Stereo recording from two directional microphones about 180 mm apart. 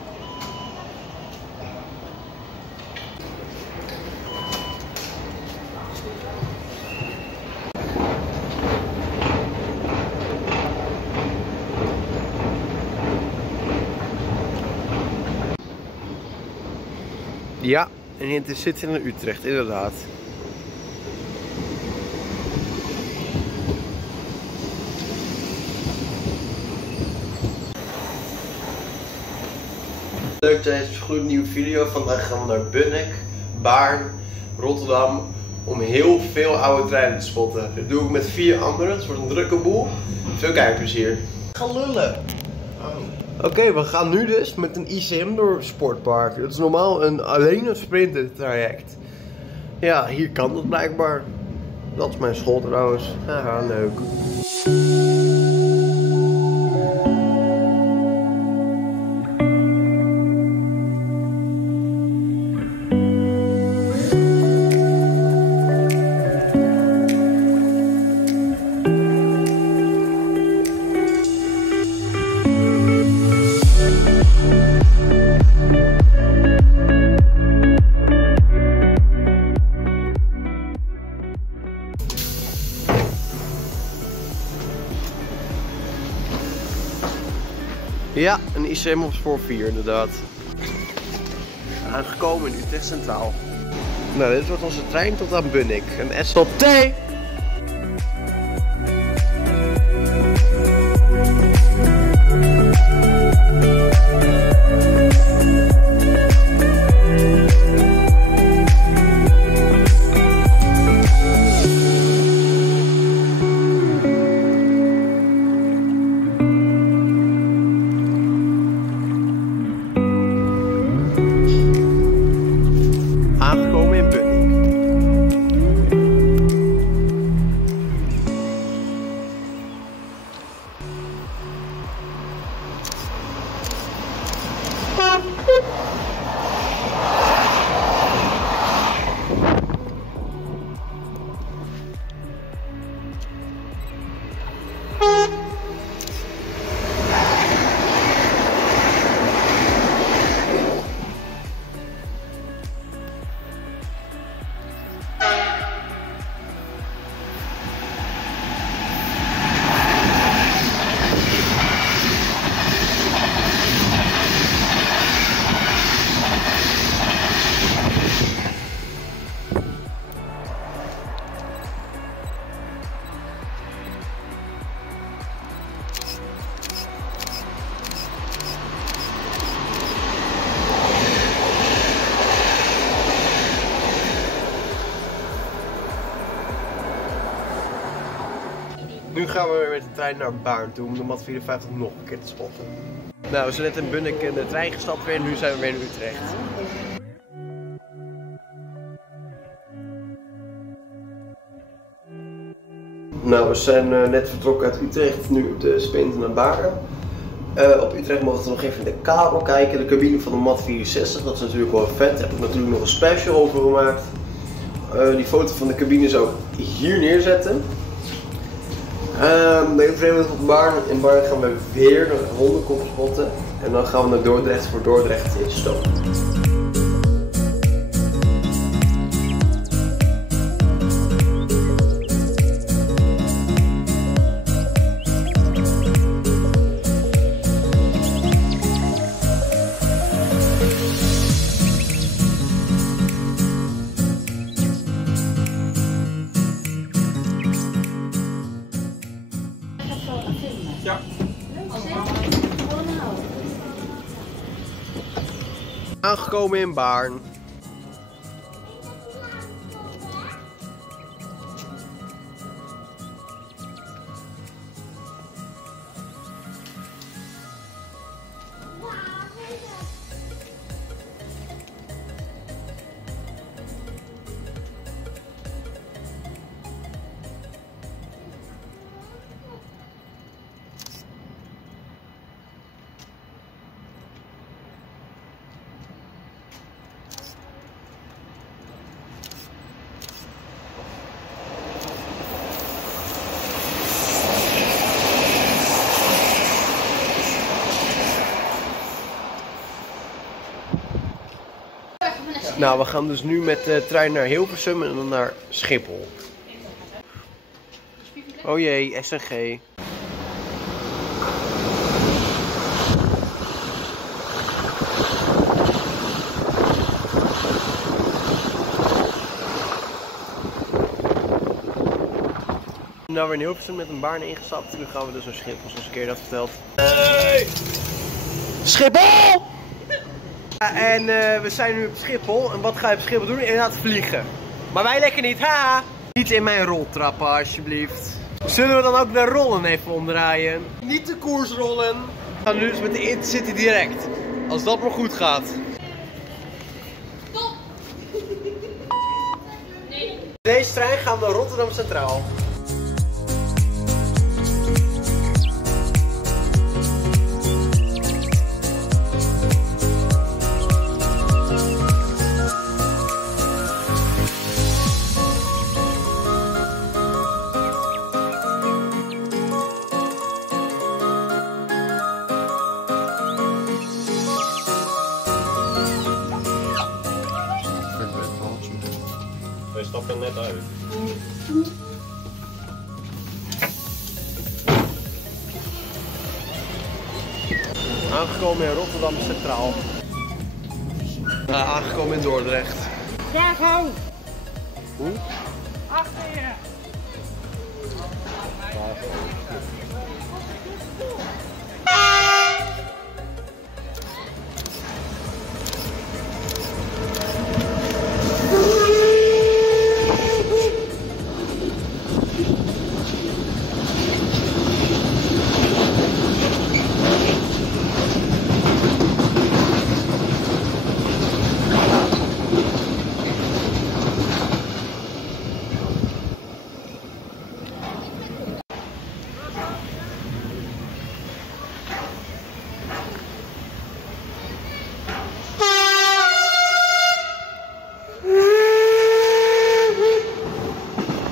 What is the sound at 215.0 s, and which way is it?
Speech, 15° right (ahead or behind).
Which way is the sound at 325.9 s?
5° left (ahead or behind).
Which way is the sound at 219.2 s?
15° right (ahead or behind).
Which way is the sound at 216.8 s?
10° right (ahead or behind).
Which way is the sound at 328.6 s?
25° right (ahead or behind).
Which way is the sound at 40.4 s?
Centre (ahead or behind).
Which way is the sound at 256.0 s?
5° left (ahead or behind).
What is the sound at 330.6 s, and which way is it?
Speech, 15° left (ahead or behind).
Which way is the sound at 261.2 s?
Centre (ahead or behind).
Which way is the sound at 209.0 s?
15° right (ahead or behind).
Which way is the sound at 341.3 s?
25° left (ahead or behind).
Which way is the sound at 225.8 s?
Centre (ahead or behind).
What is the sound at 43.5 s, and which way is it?
Speech, 20° right (ahead or behind).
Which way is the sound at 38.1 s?
Centre (ahead or behind).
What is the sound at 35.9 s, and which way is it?
Speech, centre (ahead or behind).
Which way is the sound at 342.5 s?
5° left (ahead or behind).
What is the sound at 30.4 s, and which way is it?
Speech, 5° left (ahead or behind).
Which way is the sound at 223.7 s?
15° right (ahead or behind).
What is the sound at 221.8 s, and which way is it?
Speech, 15° right (ahead or behind).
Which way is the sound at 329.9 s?
45° right (ahead or behind).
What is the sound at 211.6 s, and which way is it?
Speech, 10° right (ahead or behind).